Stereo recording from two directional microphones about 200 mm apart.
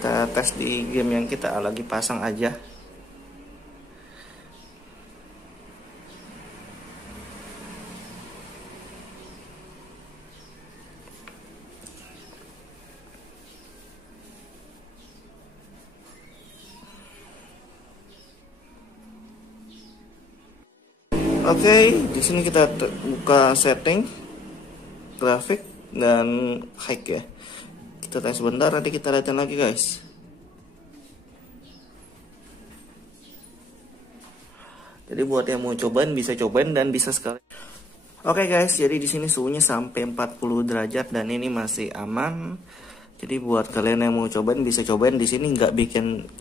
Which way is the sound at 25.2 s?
25° left (ahead or behind).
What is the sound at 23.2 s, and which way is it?
Speech, 25° left (ahead or behind).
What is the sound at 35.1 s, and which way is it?
Speech, 15° right (ahead or behind).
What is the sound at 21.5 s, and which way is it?
Speech, 20° left (ahead or behind).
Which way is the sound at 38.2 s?
10° left (ahead or behind).